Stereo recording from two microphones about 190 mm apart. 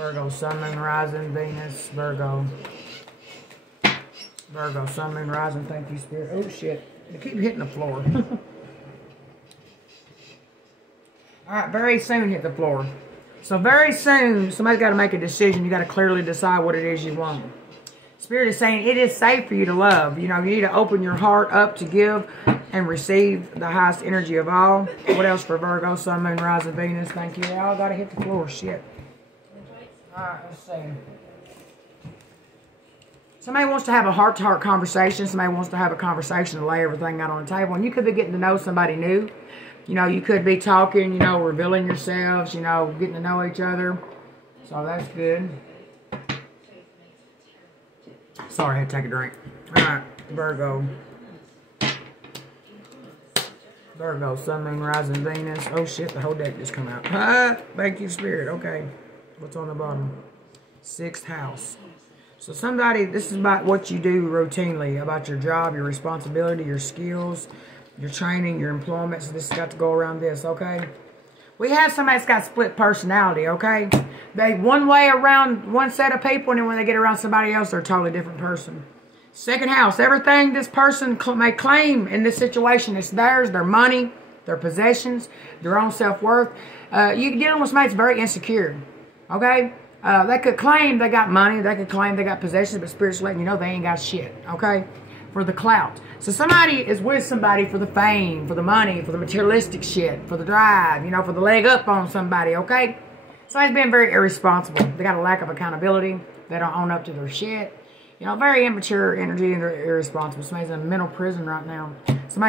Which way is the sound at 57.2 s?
Centre (ahead or behind).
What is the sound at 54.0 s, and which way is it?
Speech, 5° left (ahead or behind).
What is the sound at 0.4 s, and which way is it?
Speech, 5° left (ahead or behind).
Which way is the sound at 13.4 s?
10° left (ahead or behind).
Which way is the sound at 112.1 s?
30° right (ahead or behind).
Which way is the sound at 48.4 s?
5° left (ahead or behind).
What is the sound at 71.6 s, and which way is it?
Speech, 5° left (ahead or behind).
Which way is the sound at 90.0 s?
5° left (ahead or behind).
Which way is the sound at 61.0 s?
Centre (ahead or behind).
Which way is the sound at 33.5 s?
5° left (ahead or behind).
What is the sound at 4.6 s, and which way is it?
A woman's voice, centre (ahead or behind).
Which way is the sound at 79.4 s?
Centre (ahead or behind).